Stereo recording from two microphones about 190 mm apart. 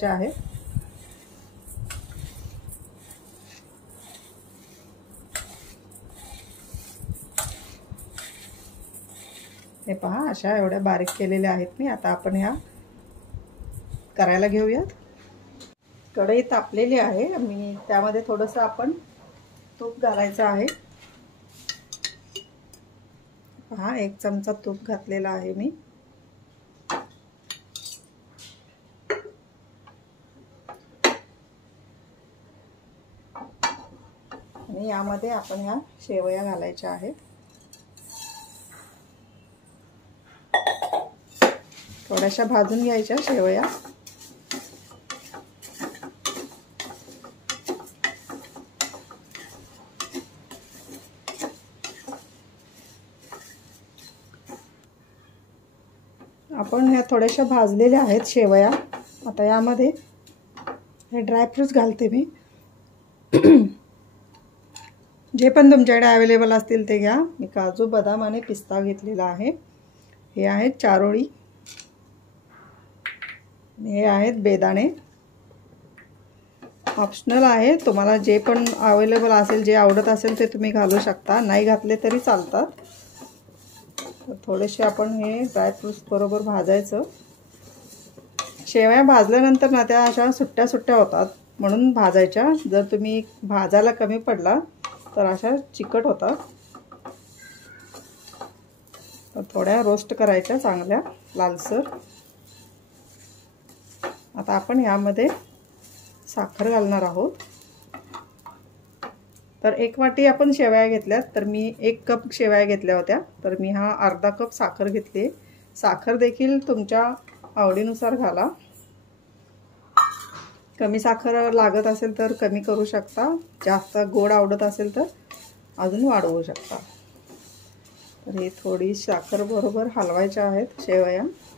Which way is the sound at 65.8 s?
55° left (ahead or behind).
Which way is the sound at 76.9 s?
50° left (ahead or behind).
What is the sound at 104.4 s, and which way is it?
Speech, 55° left (ahead or behind).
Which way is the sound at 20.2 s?
60° left (ahead or behind).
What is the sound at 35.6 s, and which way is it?
Speech, 50° left (ahead or behind).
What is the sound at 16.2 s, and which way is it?
Speech, 55° left (ahead or behind).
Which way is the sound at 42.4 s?
55° left (ahead or behind).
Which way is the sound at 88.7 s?
50° left (ahead or behind).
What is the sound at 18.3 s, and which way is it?
Speech, 50° left (ahead or behind).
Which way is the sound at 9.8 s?
45° left (ahead or behind).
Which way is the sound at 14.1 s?
50° left (ahead or behind).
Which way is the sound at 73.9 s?
55° left (ahead or behind).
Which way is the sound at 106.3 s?
55° left (ahead or behind).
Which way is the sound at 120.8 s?
55° left (ahead or behind).